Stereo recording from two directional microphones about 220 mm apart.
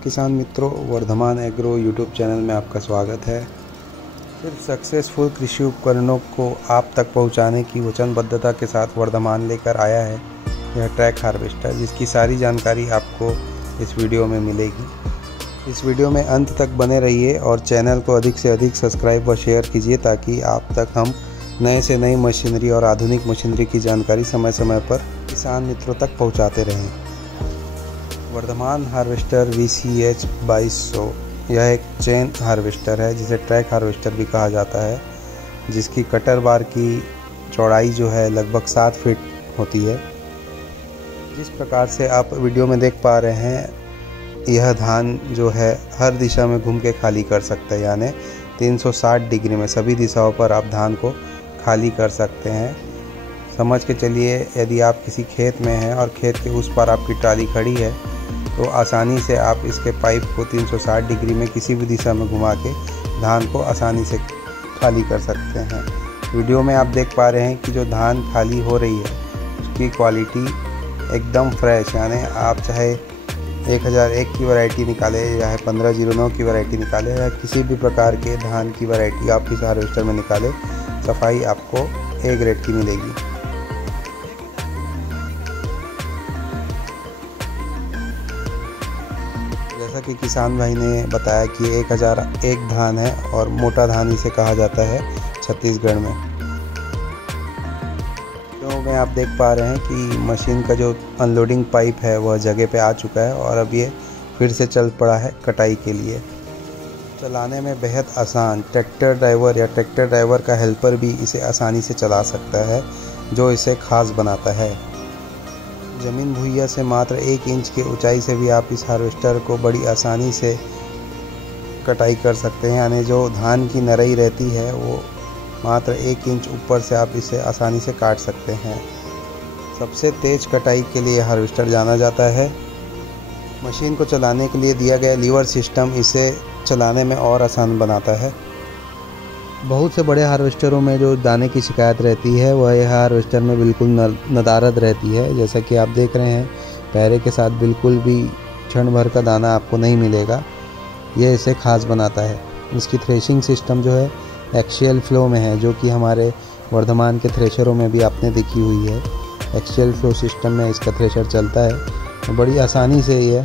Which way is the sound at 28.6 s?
10° left (ahead or behind).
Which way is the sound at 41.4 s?
20° left (ahead or behind).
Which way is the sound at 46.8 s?
15° left (ahead or behind).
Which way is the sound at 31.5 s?
15° left (ahead or behind).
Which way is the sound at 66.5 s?
10° left (ahead or behind).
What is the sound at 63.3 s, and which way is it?
Speech, centre (ahead or behind).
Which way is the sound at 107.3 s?
20° left (ahead or behind).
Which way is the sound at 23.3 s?
25° left (ahead or behind).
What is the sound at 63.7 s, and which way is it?
Speech, 10° left (ahead or behind).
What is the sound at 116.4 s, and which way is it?
Speech, 20° left (ahead or behind).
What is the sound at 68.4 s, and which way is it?
Speech, centre (ahead or behind).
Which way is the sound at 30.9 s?
Centre (ahead or behind).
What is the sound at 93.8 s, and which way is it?
Speech, 20° left (ahead or behind).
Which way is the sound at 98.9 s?
20° left (ahead or behind).